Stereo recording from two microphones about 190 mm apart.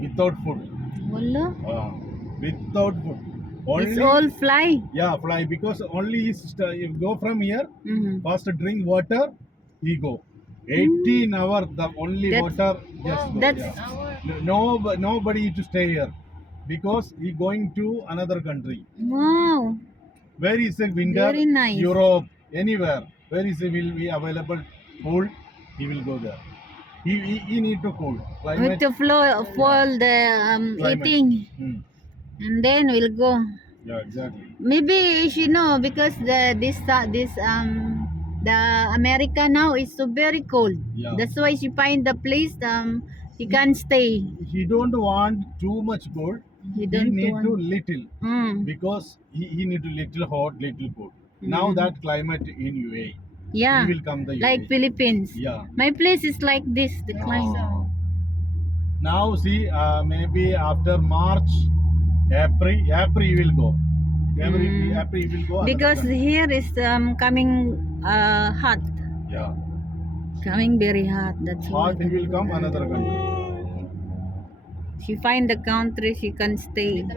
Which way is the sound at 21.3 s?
15° right (ahead or behind).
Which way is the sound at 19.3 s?
10° right (ahead or behind).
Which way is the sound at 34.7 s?
20° right (ahead or behind).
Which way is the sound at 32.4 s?
25° right (ahead or behind).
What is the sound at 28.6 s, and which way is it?
Speech, 15° right (ahead or behind).